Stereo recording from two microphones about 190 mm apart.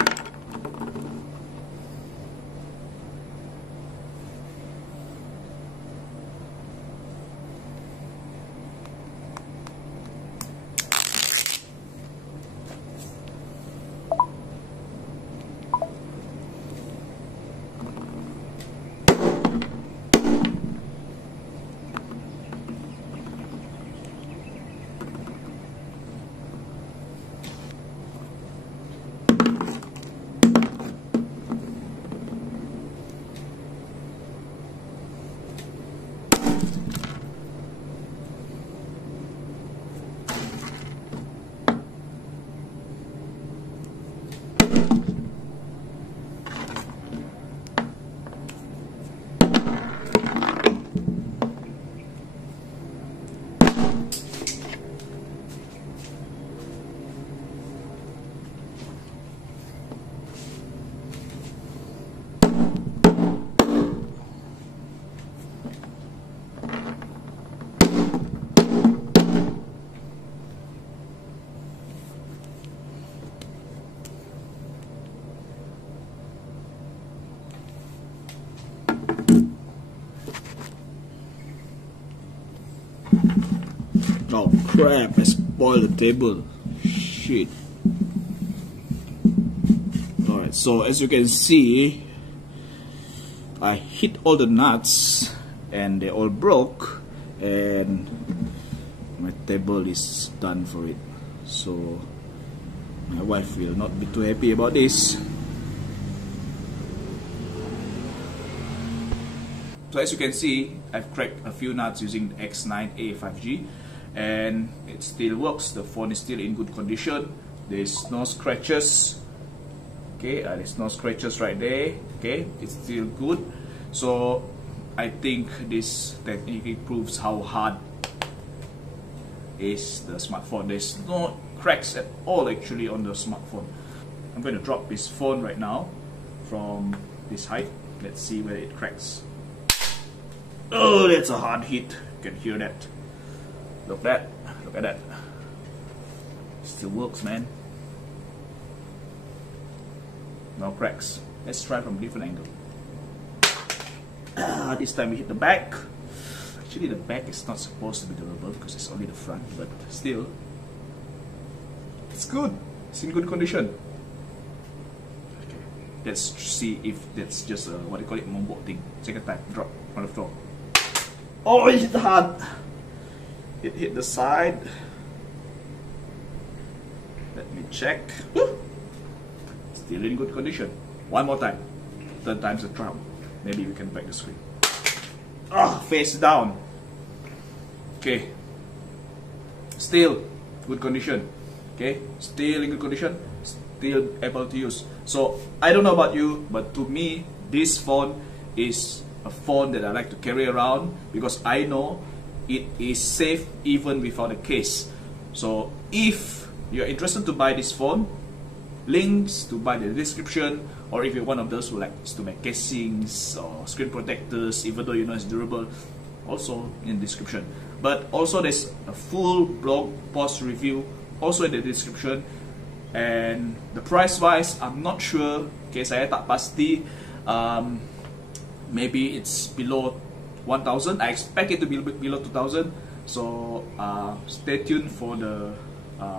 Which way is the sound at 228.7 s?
Centre (ahead or behind).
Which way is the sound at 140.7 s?
5° right (ahead or behind).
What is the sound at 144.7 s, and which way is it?
Speech, 5° right (ahead or behind).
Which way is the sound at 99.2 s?
25° left (ahead or behind).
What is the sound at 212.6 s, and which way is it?
Speech, centre (ahead or behind).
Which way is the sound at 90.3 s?
40° left (ahead or behind).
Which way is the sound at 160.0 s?
Centre (ahead or behind).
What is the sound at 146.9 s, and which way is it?
Speech, 5° right (ahead or behind).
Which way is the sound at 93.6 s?
30° left (ahead or behind).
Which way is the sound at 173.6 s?
Centre (ahead or behind).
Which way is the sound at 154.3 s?
5° right (ahead or behind).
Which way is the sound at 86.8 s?
30° left (ahead or behind).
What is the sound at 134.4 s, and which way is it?
Speech, centre (ahead or behind).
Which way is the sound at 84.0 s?
30° left (ahead or behind).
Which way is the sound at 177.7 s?
Centre (ahead or behind).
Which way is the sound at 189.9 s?
10° right (ahead or behind).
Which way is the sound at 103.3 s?
35° left (ahead or behind).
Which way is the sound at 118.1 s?
5° right (ahead or behind).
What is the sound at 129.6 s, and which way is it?
Speech, centre (ahead or behind).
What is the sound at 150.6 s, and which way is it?
Speech, 10° right (ahead or behind).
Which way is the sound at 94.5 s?
30° left (ahead or behind).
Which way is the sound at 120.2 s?
10° right (ahead or behind).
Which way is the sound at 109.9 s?
Centre (ahead or behind).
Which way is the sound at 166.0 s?
Centre (ahead or behind).